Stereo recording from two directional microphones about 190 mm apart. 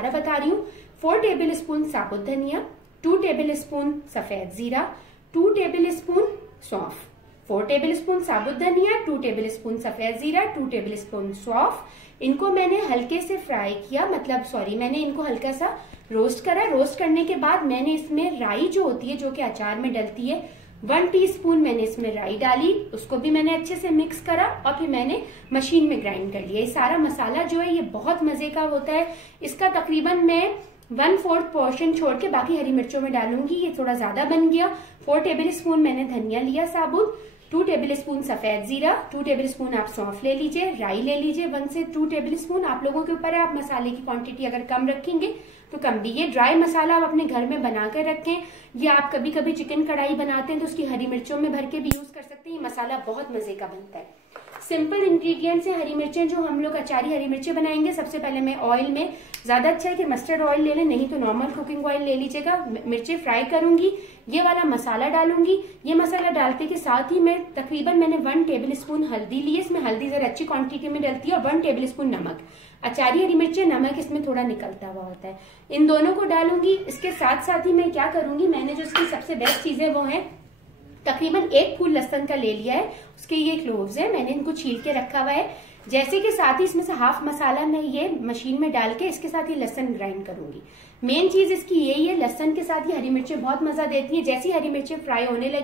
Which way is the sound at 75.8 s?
35° left (ahead or behind).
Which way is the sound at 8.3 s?
35° left (ahead or behind).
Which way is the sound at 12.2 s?
35° left (ahead or behind).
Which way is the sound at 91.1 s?
35° left (ahead or behind).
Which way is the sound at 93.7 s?
40° left (ahead or behind).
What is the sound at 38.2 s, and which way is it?
A woman's voice, 40° left (ahead or behind).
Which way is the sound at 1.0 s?
35° left (ahead or behind).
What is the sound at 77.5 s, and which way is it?
A woman's voice, 35° left (ahead or behind).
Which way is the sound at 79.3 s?
35° left (ahead or behind).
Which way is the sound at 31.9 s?
35° left (ahead or behind).